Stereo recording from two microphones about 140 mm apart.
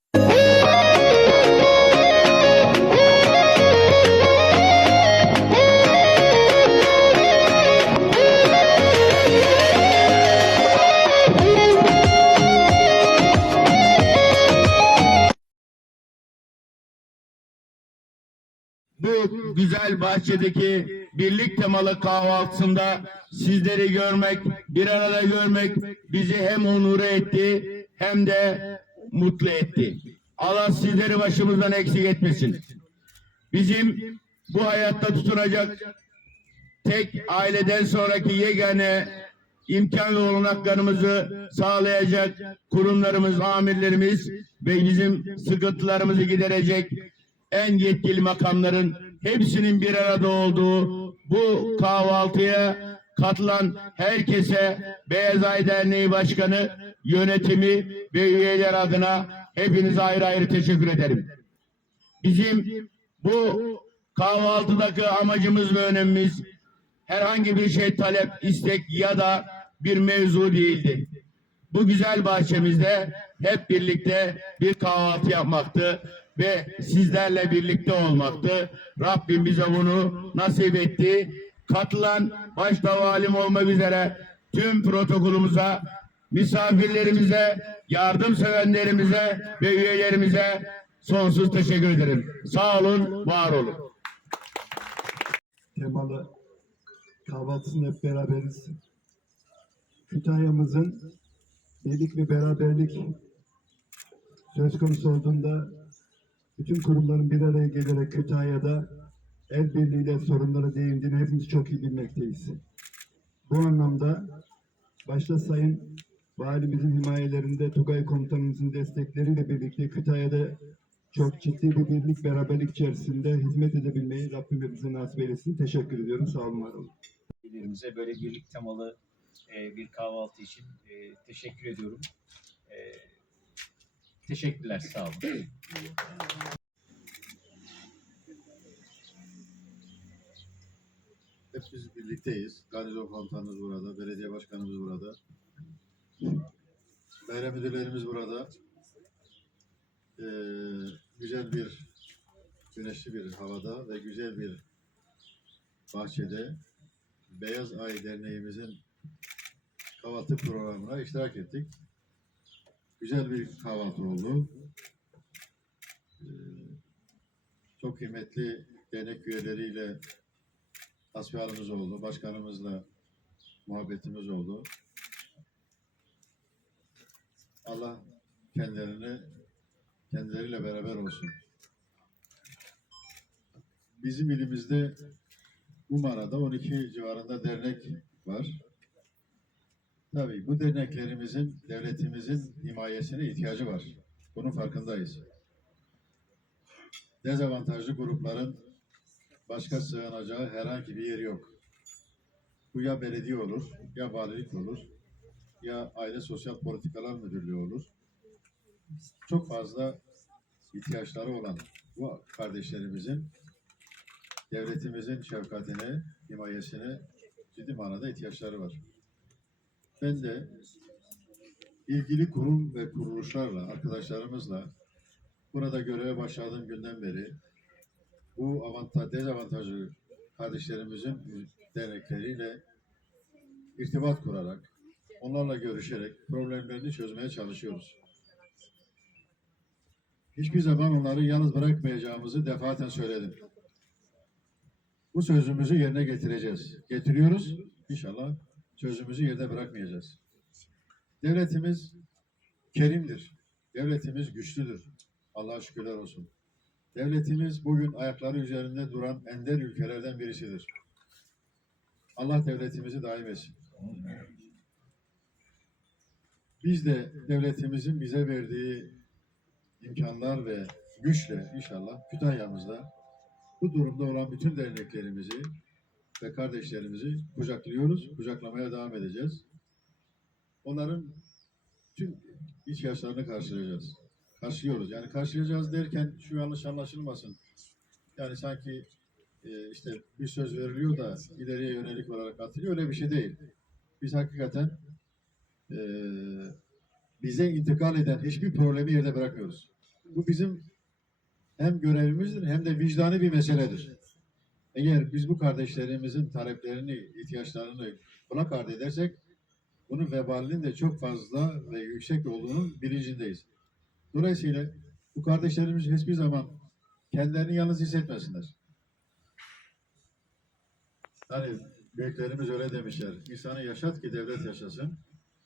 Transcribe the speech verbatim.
Bu güzel bahçedeki birlik temalı kahvaltısında sizleri görmek, bir arada görmek bizi hem onur etti hem de mutlu etti. Allah sizleri başımızdan eksik etmesin. Bizim bu hayatta tutunacak tek aileden sonraki yegane imkan ve olanaklarımızı sağlayacak kurumlarımız, amirlerimiz ve bizim sıkıntılarımızı giderecek en yetkili makamların hepsinin bir arada olduğu bu kahvaltıya katılan herkese Beyaz Ay Derneği Başkanı, yönetimi ve üyeler adına hepinize ayrı ayrı teşekkür ederim. Bizim bu kahvaltıdaki amacımız ve önemimiz herhangi bir şey talep, istek ya da bir mevzu değildi. Bu güzel bahçemizde hep birlikte bir kahvaltı yapmaktı ve sizlerle birlikte olmaktı. Rabbim bize bunu nasip etti. Katılan başta valim olmak üzere tüm protokolümüze, misafirlerimize, yardımseverlerimize ve üyelerimize sonsuz teşekkür ederim. Sağ olun, var olun. Temalı kahvaltısında hep beraberiz. Kütahya'mızın birlik ve beraberlik söz konusu olduğunda bütün kurumların bir araya gelerek Kütahya'da el birliğiyle sorunlara değindiğini hepimiz çok iyi bilmekteyiz. Bu anlamda başta Sayın Valimizin himayelerinde Tugay Komutanımızın destekleriyle birlikte Kütahya'da çok ciddi bir birlik, beraberlik içerisinde hizmet edebilmeyi Rabbim hepimize nasip eylesin. Teşekkür ediyorum. Sağ olun, var olun. Üyelerimize böyle birlik temalı e, bir kahvaltı için e, teşekkür ediyorum. E, teşekkürler, sağ olun. Hepimiz birlikteyiz. Garnizon komutanımız burada, belediye başkanımız burada. Bayram müdürlerimiz burada. Ee, güzel bir, güneşli bir havada ve güzel bir bahçede Beyaz Ay Derneğimizin kahvaltı programına iştirak ettik. Güzel bir kahvaltı oldu. Ee, çok kıymetli dernek üyeleriyle hasbihalimiz oldu. Başkanımızla muhabbetimiz oldu. Allah kendilerini kendileriyle beraber olsun. Bizim ilimizde Umara'da on iki civarında dernek var. Tabii bu derneklerimizin, devletimizin himayesine ihtiyacı var. Bunun farkındayız. Dezavantajlı grupların başka sığınacağı herhangi bir yer yok. Bu ya belediye olur, ya valilik olur, ya Aile Sosyal Politikalar Müdürlüğü olur. Çok fazla ihtiyaçları olan bu kardeşlerimizin devletimizin şefkatine, himayesine ciddi manada ihtiyaçları var. Ben de ilgili kurum ve kuruluşlarla, arkadaşlarımızla burada göreve başladığım günden beri bu avantaj, dezavantajlı kardeşlerimizin dernekleriyle irtibat kurarak, onlarla görüşerek problemlerini çözmeye çalışıyoruz. Hiçbir zaman onları yalnız bırakmayacağımızı defaten söyledim. Bu sözümüzü yerine getireceğiz. Getiriyoruz. İnşallah sözümüzü yerde bırakmayacağız. Devletimiz kerimdir. Devletimiz güçlüdür. Allah'a şükürler olsun. Devletimiz bugün ayakları üzerinde duran ender ülkelerden birisidir. Allah devletimizi daim etsin. Biz de devletimizin bize verdiği imkanlar ve güçle inşallah Kütahya'mızda bu durumda olan bütün derneklerimizi ve kardeşlerimizi kucaklıyoruz, kucaklamaya devam edeceğiz. Onların tüm ihtiyaçlarını karşılayacağız. Karşılıyoruz. Yani karşılayacağız derken şu yanlış anlaşılmasın. Yani sanki e, işte bir söz veriliyor da ileriye yönelik olarak atılıyor. Öyle bir şey değil. Biz hakikaten e, bize intikal eden hiçbir problemi yerde bırakmıyoruz. Bu bizim hem görevimizdir hem de vicdani bir meseledir. Eğer biz bu kardeşlerimizin taleplerini, ihtiyaçlarını kulak ardı edersek bunun vebalinin de çok fazla ve yüksek olduğunun bilincindeyiz. Dolayısıyla bu kardeşlerimiz hiçbir zaman kendilerini yalnız hissetmesinler. Hani büyüklerimiz öyle demişler, insanı yaşat ki devlet yaşasın.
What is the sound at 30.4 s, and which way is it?
A man's voice, 40° right (ahead or behind).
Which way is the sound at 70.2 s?
40° right (ahead or behind).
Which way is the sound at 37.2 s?
30° right (ahead or behind).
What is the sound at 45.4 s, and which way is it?
A man's voice, 30° right (ahead or behind).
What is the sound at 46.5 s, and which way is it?
A man's voice, 35° right (ahead or behind).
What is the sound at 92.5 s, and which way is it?
Speech, 35° right (ahead or behind).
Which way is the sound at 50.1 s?
45° right (ahead or behind).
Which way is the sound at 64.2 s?
35° right (ahead or behind).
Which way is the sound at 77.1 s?
35° right (ahead or behind).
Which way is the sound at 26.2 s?
30° right (ahead or behind).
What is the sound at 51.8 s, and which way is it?
A man's voice, 35° right (ahead or behind).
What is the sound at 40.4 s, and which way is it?
A man's voice, 30° right (ahead or behind).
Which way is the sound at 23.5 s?
35° right (ahead or behind).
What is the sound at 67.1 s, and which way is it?
A man's voice, 35° right (ahead or behind).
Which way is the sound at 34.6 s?
35° right (ahead or behind).